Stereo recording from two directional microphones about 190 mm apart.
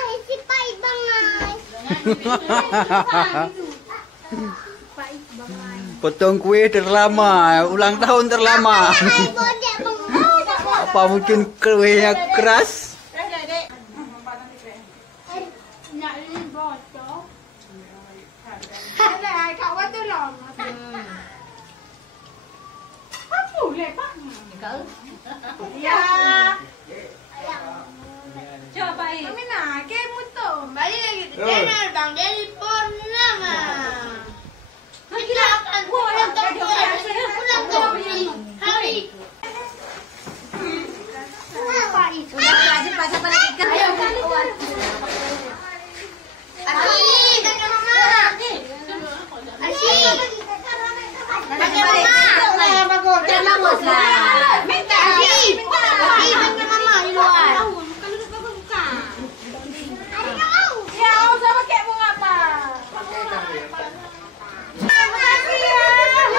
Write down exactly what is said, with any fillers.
Si Pai Bangay. Potong kue terlama, ulang tahun terlama. Apa mungkin kuenya keras? Coba ini. Kami nak ke mutu. Balik lagi. Jangan bang dari pon nama. Kita akan pulang ke pulang ke hari. Apa itu? Aja pasal balik ikan. Ayo keluar. Asyik dengan mama. Asyik. Dengan mama. Bagus. Jangan bagus lah. Minta asyik. Asyik dengan mama di luar.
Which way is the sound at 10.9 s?
5° left (ahead or behind).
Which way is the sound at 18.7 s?
45° right (ahead or behind).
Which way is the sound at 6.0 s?
5° left (ahead or behind).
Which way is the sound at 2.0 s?
Centre (ahead or behind).